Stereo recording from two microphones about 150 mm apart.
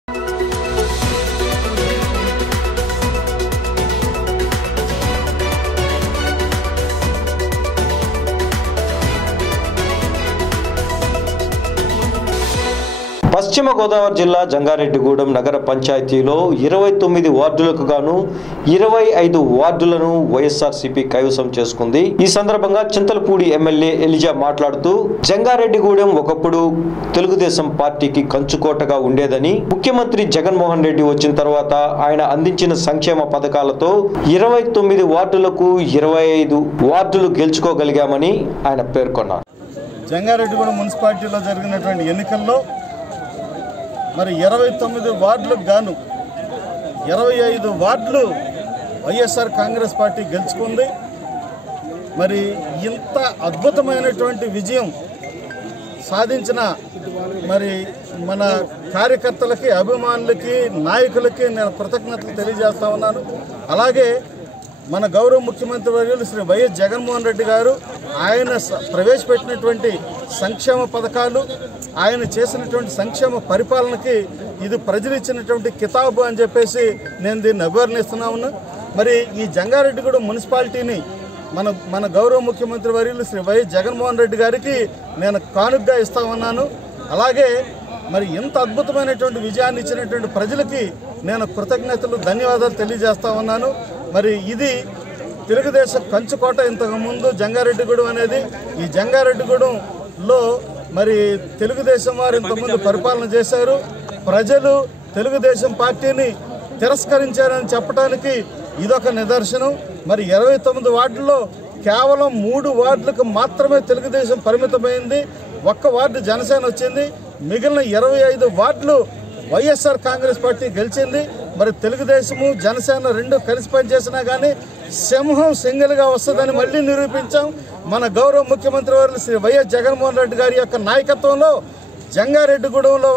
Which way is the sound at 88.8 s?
10° right (ahead or behind).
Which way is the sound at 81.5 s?
10° right (ahead or behind).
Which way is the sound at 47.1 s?
5° right (ahead or behind).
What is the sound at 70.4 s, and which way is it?
A man's voice, 5° right (ahead or behind).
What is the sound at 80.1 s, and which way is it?
A man's voice, 20° right (ahead or behind).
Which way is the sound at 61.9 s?
10° right (ahead or behind).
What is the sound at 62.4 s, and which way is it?
Speech, 35° right (ahead or behind).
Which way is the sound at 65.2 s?
15° right (ahead or behind).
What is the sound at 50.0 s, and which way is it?
A man's voice, 25° right (ahead or behind).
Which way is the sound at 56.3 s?
5° right (ahead or behind).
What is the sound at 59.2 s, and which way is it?
A man's voice, 30° right (ahead or behind).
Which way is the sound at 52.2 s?
20° right (ahead or behind).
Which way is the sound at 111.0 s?
5° right (ahead or behind).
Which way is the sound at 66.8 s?
10° right (ahead or behind).